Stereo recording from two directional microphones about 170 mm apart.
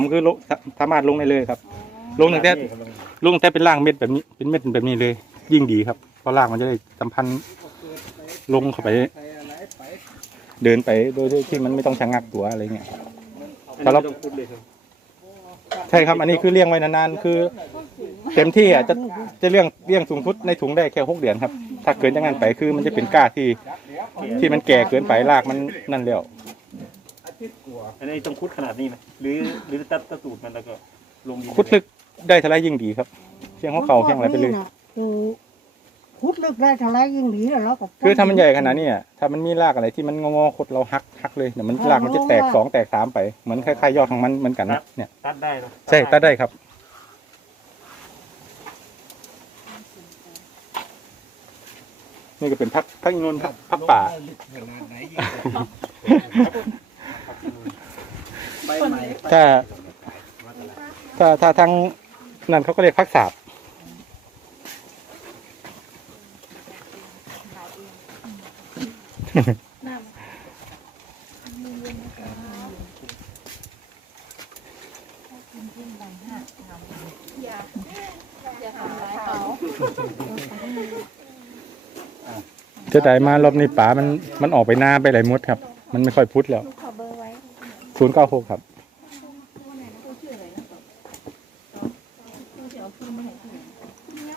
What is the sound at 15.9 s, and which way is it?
Speech, 15° left (ahead or behind).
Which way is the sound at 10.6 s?
Centre (ahead or behind).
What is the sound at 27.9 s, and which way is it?
Speech, 40° left (ahead or behind).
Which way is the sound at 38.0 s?
15° left (ahead or behind).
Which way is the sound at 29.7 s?
40° left (ahead or behind).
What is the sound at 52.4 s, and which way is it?
Speech, 20° left (ahead or behind).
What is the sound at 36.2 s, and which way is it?
Speech, 60° left (ahead or behind).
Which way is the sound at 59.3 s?
40° right (ahead or behind).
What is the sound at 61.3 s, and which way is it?
Speech, 40° right (ahead or behind).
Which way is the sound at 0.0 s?
5° left (ahead or behind).